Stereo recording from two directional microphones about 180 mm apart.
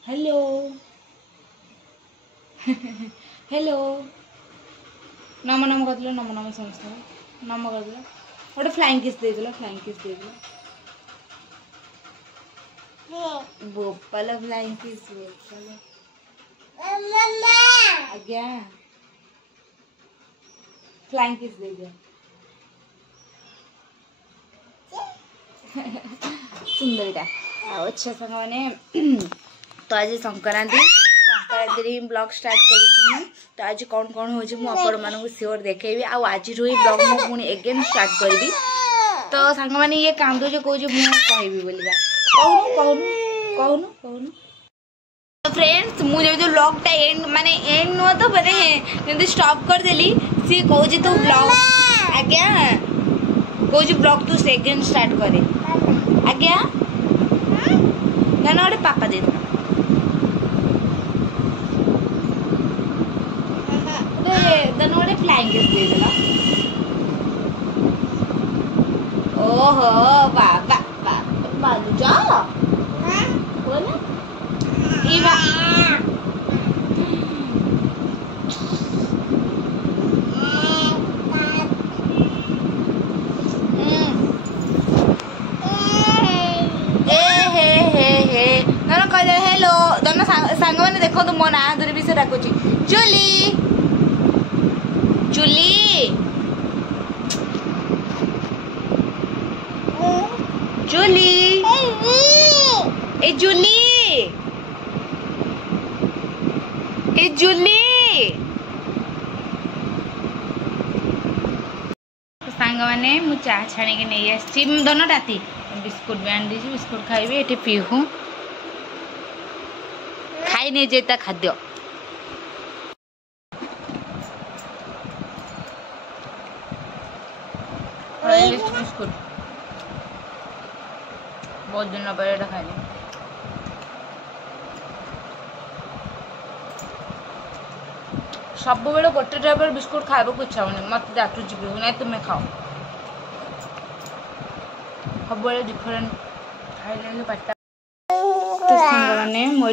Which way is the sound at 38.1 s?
25° left (ahead or behind).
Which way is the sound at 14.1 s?
45° right (ahead or behind).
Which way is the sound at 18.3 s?
35° right (ahead or behind).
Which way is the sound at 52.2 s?
40° right (ahead or behind).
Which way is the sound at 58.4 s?
35° right (ahead or behind).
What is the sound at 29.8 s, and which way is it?
A woman's voice, 5° right (ahead or behind).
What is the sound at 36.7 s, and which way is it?
Speech, 25° left (ahead or behind).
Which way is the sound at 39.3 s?
20° right (ahead or behind).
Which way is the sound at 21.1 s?
35° right (ahead or behind).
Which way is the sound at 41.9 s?
5° right (ahead or behind).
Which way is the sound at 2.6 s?
40° right (ahead or behind).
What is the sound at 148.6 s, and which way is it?
Babbling, centre (ahead or behind).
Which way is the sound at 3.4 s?
35° right (ahead or behind).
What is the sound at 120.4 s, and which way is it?
A woman's voice, 5° right (ahead or behind).